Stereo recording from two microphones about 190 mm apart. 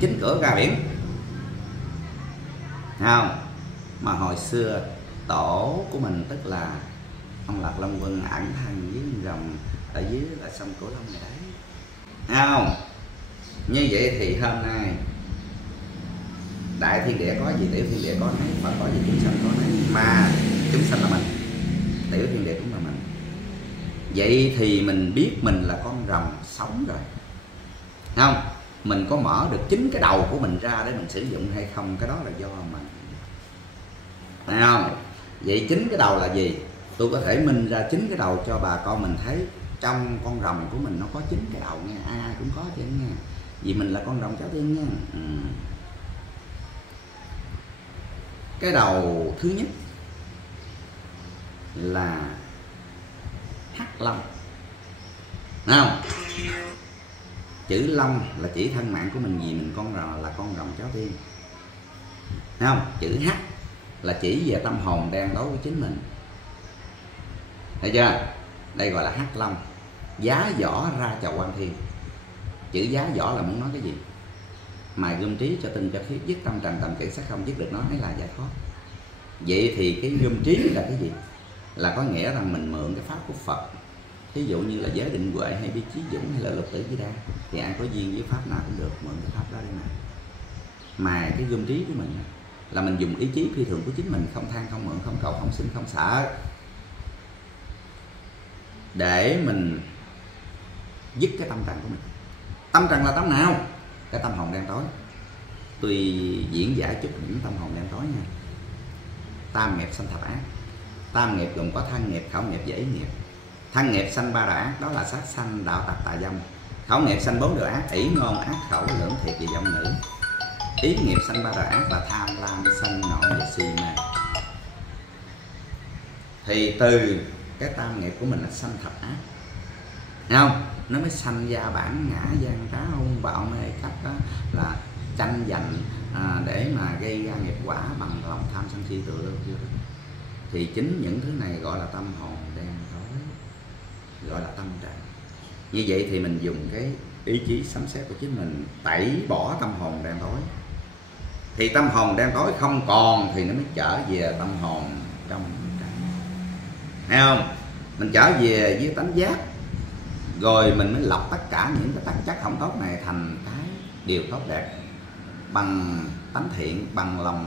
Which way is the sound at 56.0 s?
5° right (ahead or behind).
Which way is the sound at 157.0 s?
20° right (ahead or behind).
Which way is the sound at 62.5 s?
20° right (ahead or behind).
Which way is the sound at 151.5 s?
25° right (ahead or behind).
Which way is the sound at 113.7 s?
25° right (ahead or behind).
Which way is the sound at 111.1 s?
25° right (ahead or behind).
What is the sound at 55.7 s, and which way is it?
Speech, 25° right (ahead or behind).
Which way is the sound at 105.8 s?
25° right (ahead or behind).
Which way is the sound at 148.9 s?
20° right (ahead or behind).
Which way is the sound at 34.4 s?
25° right (ahead or behind).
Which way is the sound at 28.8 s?
25° right (ahead or behind).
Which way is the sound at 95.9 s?
25° right (ahead or behind).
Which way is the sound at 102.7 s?
25° right (ahead or behind).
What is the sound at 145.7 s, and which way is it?
Speech, 20° right (ahead or behind).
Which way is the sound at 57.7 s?
25° right (ahead or behind).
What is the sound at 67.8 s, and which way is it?
Speech, 25° right (ahead or behind).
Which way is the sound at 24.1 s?
25° right (ahead or behind).